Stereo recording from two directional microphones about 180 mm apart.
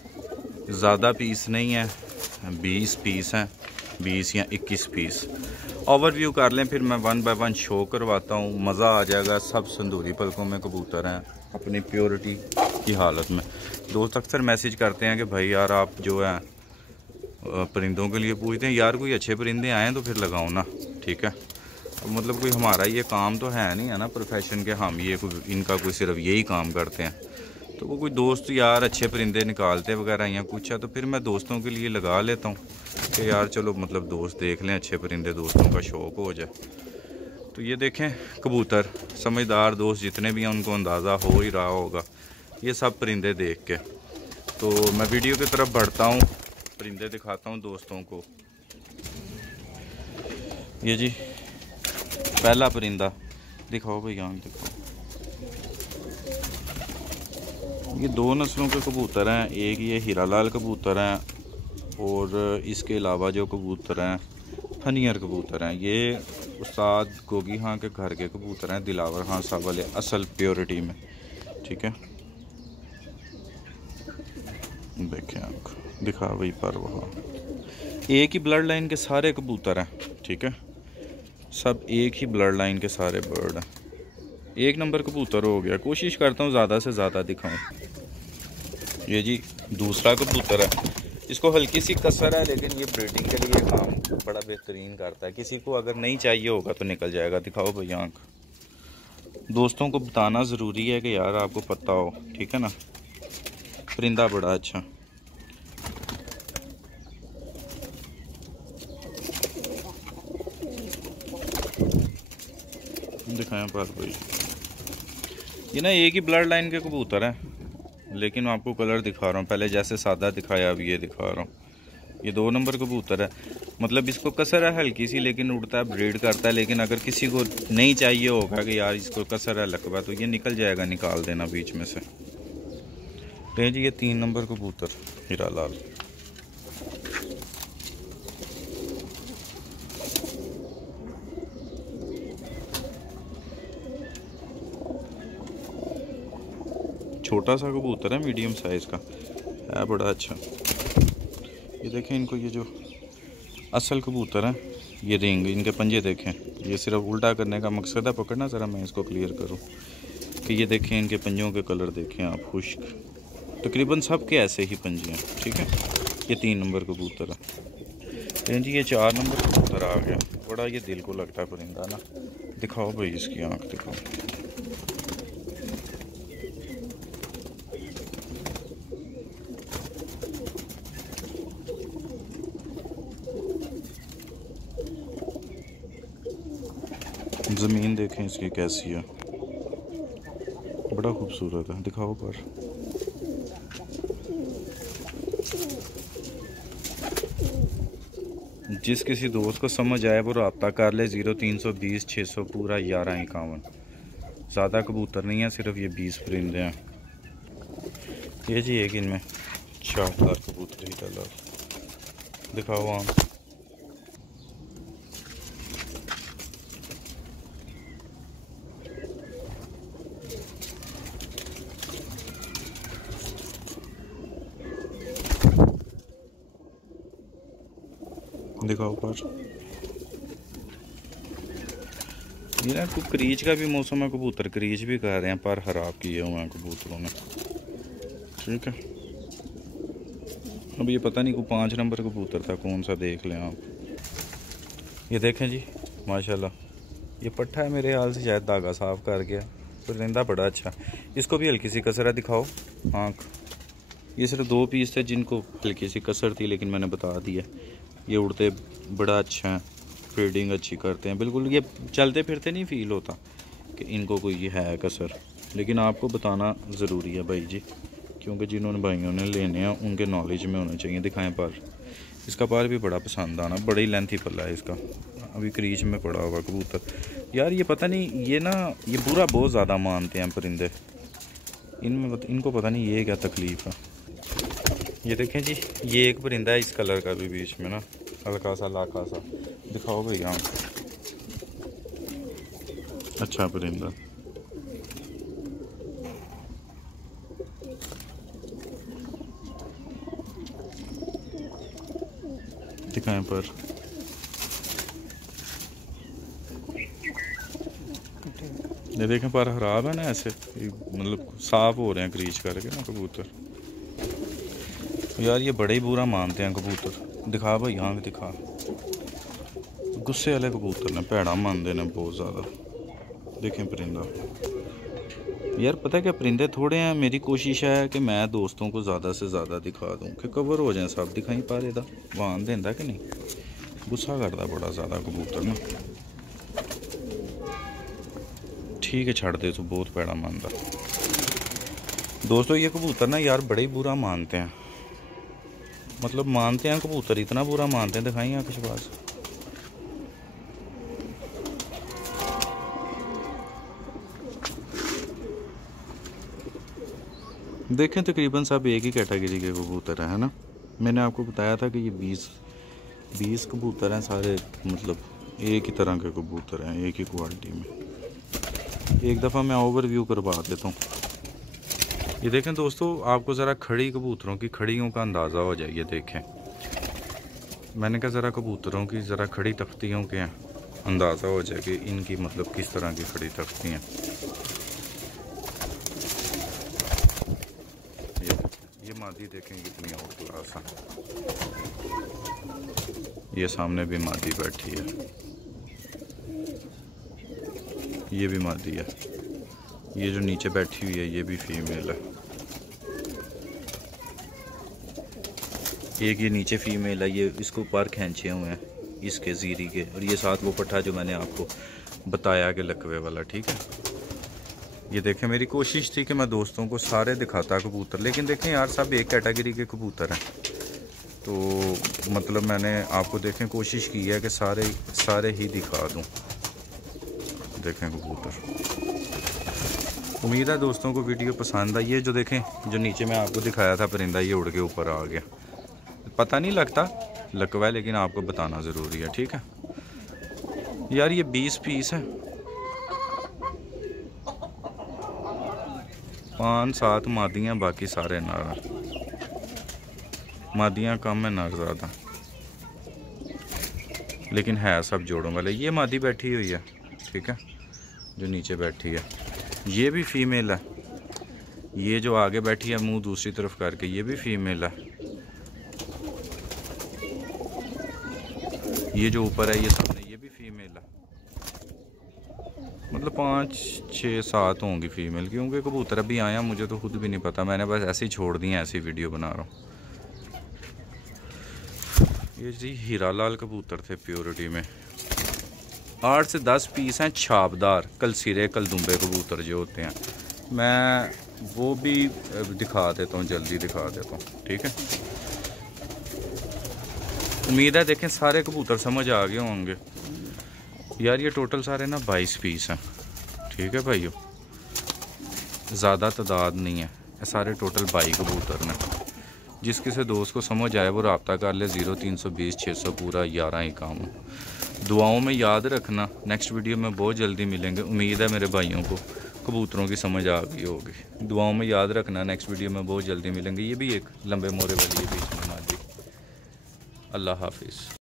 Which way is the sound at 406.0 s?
5° left (ahead or behind).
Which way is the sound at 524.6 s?
30° right (ahead or behind).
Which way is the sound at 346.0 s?
10° left (ahead or behind).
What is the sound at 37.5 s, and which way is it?
Speech, 5° left (ahead or behind).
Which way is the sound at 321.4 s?
Centre (ahead or behind).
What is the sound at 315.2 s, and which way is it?
Speech, 5° left (ahead or behind).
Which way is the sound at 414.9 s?
10° left (ahead or behind).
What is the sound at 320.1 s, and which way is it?
Speech, centre (ahead or behind).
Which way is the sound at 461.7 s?
10° left (ahead or behind).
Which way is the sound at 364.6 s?
Centre (ahead or behind).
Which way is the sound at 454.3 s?
5° left (ahead or behind).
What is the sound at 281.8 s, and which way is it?
Speech, 10° left (ahead or behind).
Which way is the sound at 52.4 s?
5° left (ahead or behind).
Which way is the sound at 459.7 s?
5° left (ahead or behind).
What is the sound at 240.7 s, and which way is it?
Speech, 5° left (ahead or behind).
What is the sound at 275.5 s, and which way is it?
Speech, 10° left (ahead or behind).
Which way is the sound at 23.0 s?
Centre (ahead or behind).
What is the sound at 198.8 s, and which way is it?
Speech, 5° left (ahead or behind).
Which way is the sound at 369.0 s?
Centre (ahead or behind).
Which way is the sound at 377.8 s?
5° left (ahead or behind).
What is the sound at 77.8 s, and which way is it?
Speech, centre (ahead or behind).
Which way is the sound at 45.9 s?
5° left (ahead or behind).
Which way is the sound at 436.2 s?
5° left (ahead or behind).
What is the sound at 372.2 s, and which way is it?
Speech, centre (ahead or behind).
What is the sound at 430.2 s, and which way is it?
Speech, 20° left (ahead or behind).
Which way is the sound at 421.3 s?
15° left (ahead or behind).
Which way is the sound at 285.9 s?
10° left (ahead or behind).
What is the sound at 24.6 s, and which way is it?
Speech, 5° left (ahead or behind).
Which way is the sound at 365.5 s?
Centre (ahead or behind).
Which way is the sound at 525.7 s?
40° left (ahead or behind).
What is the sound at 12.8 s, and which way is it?
Speech, 25° left (ahead or behind).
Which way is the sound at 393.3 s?
5° left (ahead or behind).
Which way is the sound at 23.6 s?
20° left (ahead or behind).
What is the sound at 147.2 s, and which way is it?
Speech, 5° right (ahead or behind).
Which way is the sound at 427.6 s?
15° left (ahead or behind).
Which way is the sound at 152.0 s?
Centre (ahead or behind).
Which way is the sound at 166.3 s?
5° right (ahead or behind).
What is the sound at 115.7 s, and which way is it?
Speech, centre (ahead or behind).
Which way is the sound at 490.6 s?
20° left (ahead or behind).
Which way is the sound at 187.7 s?
Centre (ahead or behind).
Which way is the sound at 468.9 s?
5° left (ahead or behind).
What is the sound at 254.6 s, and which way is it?
Speech, 5° left (ahead or behind).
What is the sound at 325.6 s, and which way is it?
Speech, 5° right (ahead or behind).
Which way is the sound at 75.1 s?
Centre (ahead or behind).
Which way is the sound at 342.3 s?
10° left (ahead or behind).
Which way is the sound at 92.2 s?
15° left (ahead or behind).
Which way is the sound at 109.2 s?
40° left (ahead or behind).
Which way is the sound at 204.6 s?
10° left (ahead or behind).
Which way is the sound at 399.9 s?
Centre (ahead or behind).